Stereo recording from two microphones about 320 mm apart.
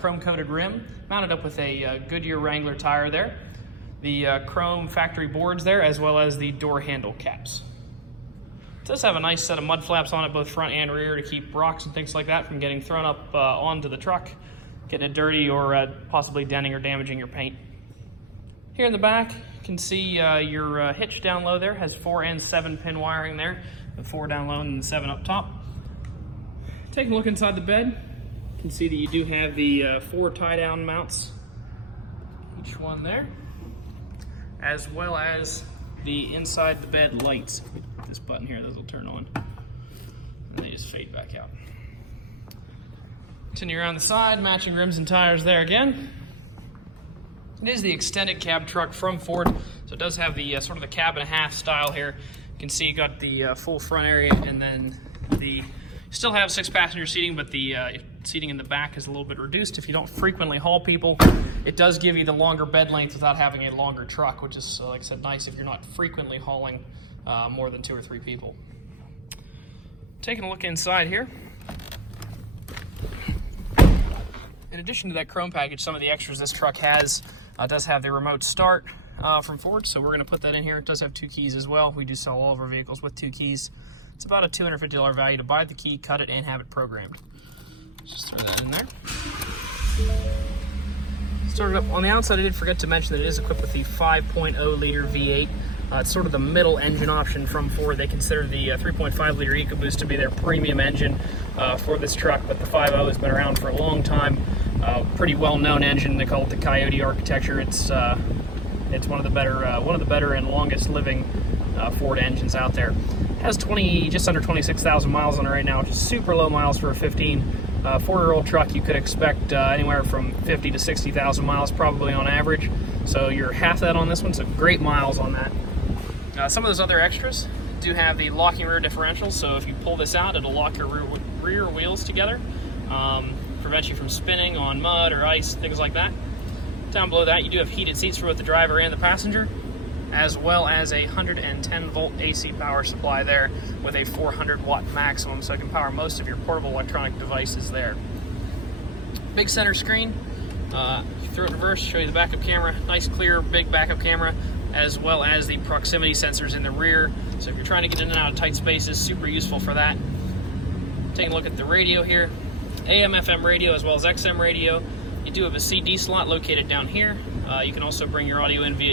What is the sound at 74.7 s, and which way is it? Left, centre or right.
Speech, centre.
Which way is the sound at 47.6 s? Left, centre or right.
Centre.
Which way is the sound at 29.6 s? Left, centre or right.
Right.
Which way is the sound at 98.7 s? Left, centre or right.
Centre.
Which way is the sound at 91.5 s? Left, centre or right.
Centre.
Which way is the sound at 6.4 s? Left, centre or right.
Right.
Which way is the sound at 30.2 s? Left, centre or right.
Right.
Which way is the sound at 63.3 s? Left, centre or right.
Centre.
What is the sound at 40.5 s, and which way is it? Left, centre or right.
A man's voice, left.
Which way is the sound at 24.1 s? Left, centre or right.
Centre.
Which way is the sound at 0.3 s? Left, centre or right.
Centre.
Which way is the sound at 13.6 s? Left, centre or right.
Right.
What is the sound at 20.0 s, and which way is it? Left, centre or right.
Speech, right.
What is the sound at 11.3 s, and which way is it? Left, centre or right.
Speech, right.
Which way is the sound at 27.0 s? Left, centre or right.
Right.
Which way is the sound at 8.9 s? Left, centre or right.
Centre.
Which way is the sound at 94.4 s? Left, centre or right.
Centre.